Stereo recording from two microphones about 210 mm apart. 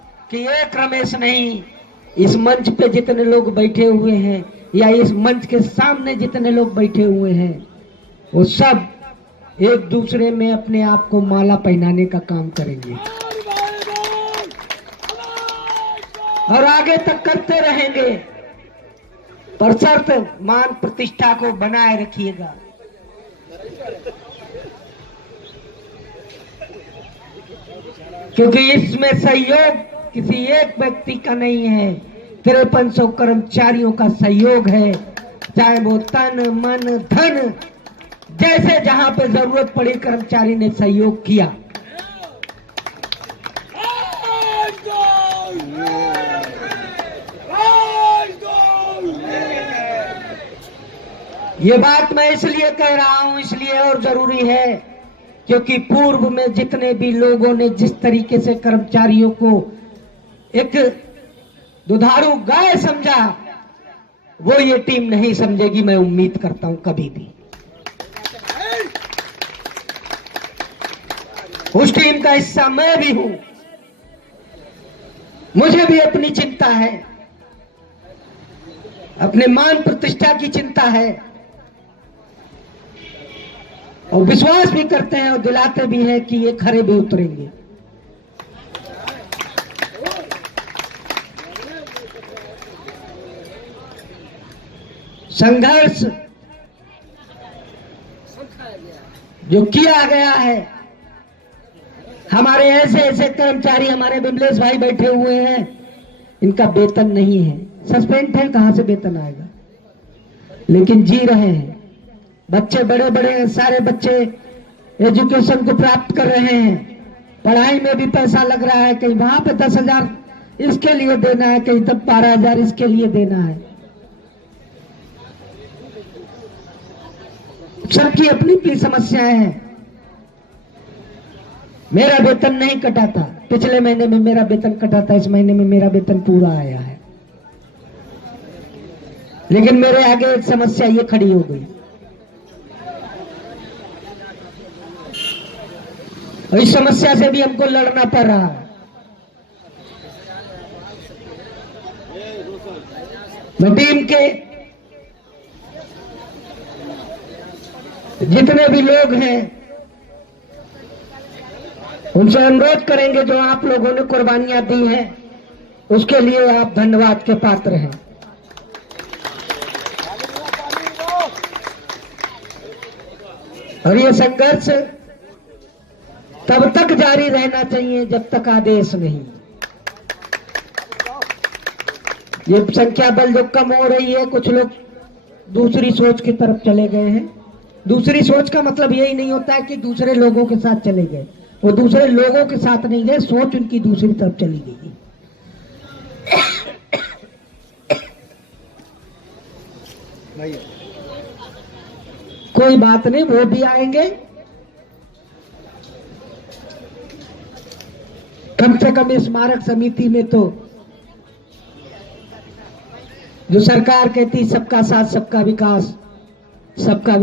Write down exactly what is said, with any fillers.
कि एक रमेश नहीं, इस मंच पे जितने लोग बैठे हुए हैं या इस मंच के सामने जितने लोग बैठे हुए हैं वो सब एक दूसरे में अपने आप को माला पहनाने का काम करेंगे और आगे तक करते रहेंगे, पर शर्त मान प्रतिष्ठा को बनाए रखिएगा। क्योंकि इसमें सहयोग किसी एक व्यक्ति का नहीं है, तिरपन सौ कर्मचारियों का सहयोग है। चाहे वो तन मन धन जैसे जहां पे जरूरत पड़ी कर्मचारी ने सहयोग किया। ये बात मैं इसलिए कह रहा हूं, इसलिए और जरूरी है क्योंकि पूर्व में जितने भी लोगों ने जिस तरीके से कर्मचारियों को एक दुधारू गाय समझा, वो ये टीम नहीं समझेगी, मैं उम्मीद करता हूं कभी भी। उस टीम का हिस्सा मैं भी हूं, मुझे भी अपनी चिंता है, अपने मान प्रतिष्ठा की चिंता है और विश्वास भी करते हैं और दिलाते भी हैं कि ये खरे भी उतरेंगे। संघर्ष जो किया गया है, हमारे ऐसे ऐसे कर्मचारी, हमारे बिमलेश भाई बैठे हुए हैं, इनका वेतन नहीं है, सस्पेंड है, कहां से वेतन आएगा, लेकिन जी रहे हैं। बच्चे बड़े बड़े सारे बच्चे एजुकेशन को प्राप्त कर रहे हैं, पढ़ाई में भी पैसा लग रहा है, कहीं वहां पे दस हजार इसके लिए देना है, कहीं तब बारह हजार इसके लिए देना है। सबकी अपनी अपनी समस्याएं हैं। मेरा वेतन नहीं कटा था, पिछले महीने में मेरा वेतन कटा था, इस महीने में मेरा वेतन पूरा आया है, लेकिन मेरे आगे एक समस्या ये खड़ी हो गई और इस समस्या से भी हमको लड़ना पड़ रहा है। मैं टीम के जितने भी लोग हैं उनसे अनुरोध करेंगे, जो आप लोगों ने कुर्बानियां दी हैं उसके लिए आप धन्यवाद के पात्र हैं। और ये संघर्ष तब तक जारी रहना चाहिए जब तक आदेश नहीं। ये संख्या बल जो कम हो रही है, कुछ लोग दूसरी सोच की तरफ चले गए हैं। दूसरी सोच का मतलब यही नहीं होता है कि दूसरे लोगों के साथ चले गए, वो दूसरे लोगों के साथ नहीं गए, सोच उनकी दूसरी तरफ चली गई। कोई बात नहीं, वो भी आएंगे, कम से कम स्मारक समिति में तो जो सरकार कहती सबका साथ सबका विकास, सबका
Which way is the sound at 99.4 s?
45° left (ahead or behind).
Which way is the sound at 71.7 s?
45° left (ahead or behind).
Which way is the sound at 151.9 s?
55° right (ahead or behind).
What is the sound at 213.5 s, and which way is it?
Speech, 45° left (ahead or behind).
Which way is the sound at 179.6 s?
40° right (ahead or behind).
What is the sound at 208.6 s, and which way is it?
A man's voice, 45° left (ahead or behind).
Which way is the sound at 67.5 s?
45° right (ahead or behind).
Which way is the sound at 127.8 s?
45° left (ahead or behind).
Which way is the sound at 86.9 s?
45° left (ahead or behind).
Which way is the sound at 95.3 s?
45° left (ahead or behind).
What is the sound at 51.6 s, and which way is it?
A man's voice, 45° left (ahead or behind).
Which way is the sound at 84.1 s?
45° left (ahead or behind).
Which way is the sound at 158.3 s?
45° left (ahead or behind).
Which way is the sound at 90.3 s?
40° right (ahead or behind).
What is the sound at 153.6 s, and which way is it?
A man's voice, 45° left (ahead or behind).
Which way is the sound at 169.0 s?
35° right (ahead or behind).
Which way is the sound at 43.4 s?
45° right (ahead or behind).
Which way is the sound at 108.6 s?
45° left (ahead or behind).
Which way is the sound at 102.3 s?
45° left (ahead or behind).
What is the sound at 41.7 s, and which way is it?
Typing, 45° right (ahead or behind).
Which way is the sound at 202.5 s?
45° left (ahead or behind).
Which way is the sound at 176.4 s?
45° left (ahead or behind).